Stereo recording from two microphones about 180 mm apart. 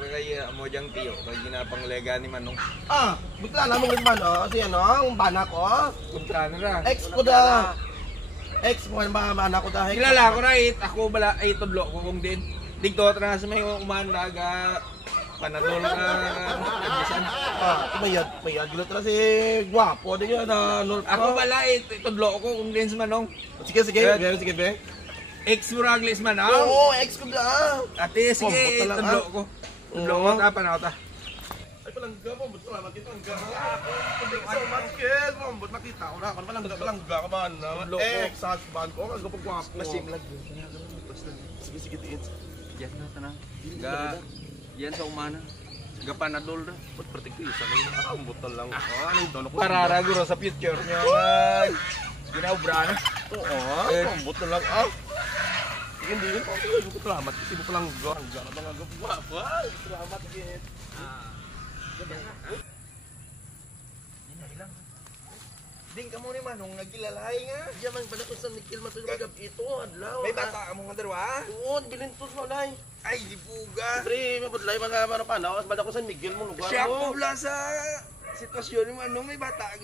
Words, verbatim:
Kaya mo diyang tiyo, kaya ginapang lega ni Manong. Ah, butla na mo rin man, oh. Si ano, ang banak, oh. Butla na ra. Ex ko da. Ex mo ba banak ko da. Kilala ko na, it. Ako bala, ay tudlo ko kung din. Digto, na sa may umandaga, panadol na, nagbisan. Ah, tumayad, tumayad. Gila tala si Guapo, di ka na, nulp ko. Ako bala, it. Tudlo ko kung din sa Manong. Sige, sige, sige, sige, be. Ex mo raglis man, ah. Oo, ex ko da. Ate, sige, tudlo ko. Tulungan ka pa na ako ta. Ay palangga po, ba't salamat dito? Ang gana ako. Pabig so much kid. Ba't makita ko na? Kung palangga, palangga ka man. Ex-husband ko, ang kapag-wapo. Masimlag yun. Sige, sige, tiin. Yan na, tanang. Yan sa umana. Gapanadol na. Ba't pratik ko isa kayo? Ang butol lang. Pararaguro sa future niya. Ginaubra na. Oo, ang butol lang. Hindi yun, hindi ko salamat kasi mo palang gawang gawang mga gawang wah, salamat git. Ah, ding ka mo ni Manong nagkilalay nga. Yaman pala kung saan nikil matulog ito, adlaw. May bata mo nga darwa? Oo, bilintos mo lay. Ay, di buga. Pre, mabudlay mga ano pa na, bala ko saan Miguel mo lugar mo. Siya po bla sa sitwasyon ni Manong may bata.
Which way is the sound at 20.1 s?
15° left (ahead or behind).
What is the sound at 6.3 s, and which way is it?
A man's voice, 10° right (ahead or behind).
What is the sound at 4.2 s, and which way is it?
Speech, 10° left (ahead or behind).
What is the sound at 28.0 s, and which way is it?
A man's voice, 10° right (ahead or behind).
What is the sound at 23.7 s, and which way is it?
Speech, 15° left (ahead or behind).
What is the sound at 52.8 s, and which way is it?
Speech, centre (ahead or behind).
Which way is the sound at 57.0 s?
10° right (ahead or behind).